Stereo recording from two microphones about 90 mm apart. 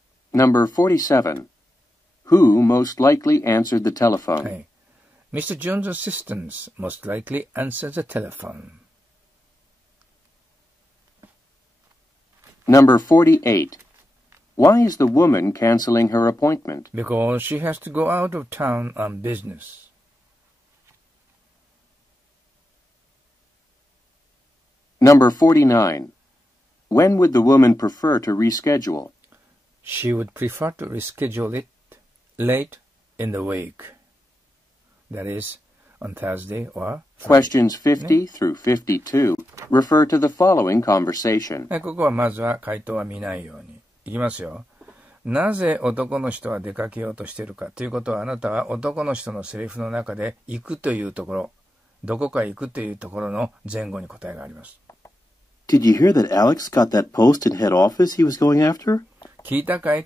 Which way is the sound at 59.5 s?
20° right (ahead or behind).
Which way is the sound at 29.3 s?
25° right (ahead or behind).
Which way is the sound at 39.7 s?
50° left (ahead or behind).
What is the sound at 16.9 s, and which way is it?
Speech, 20° right (ahead or behind).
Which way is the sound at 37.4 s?
45° left (ahead or behind).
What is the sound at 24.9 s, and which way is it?
Speech, 45° left (ahead or behind).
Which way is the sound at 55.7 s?
45° left (ahead or behind).